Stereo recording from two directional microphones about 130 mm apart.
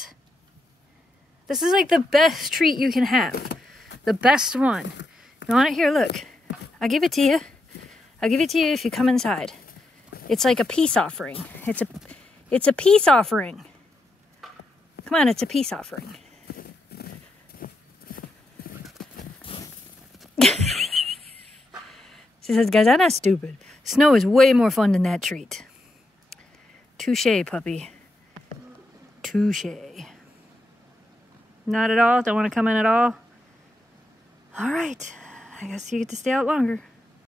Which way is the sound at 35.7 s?
65° right (ahead or behind).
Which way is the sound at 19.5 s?
45° left (ahead or behind).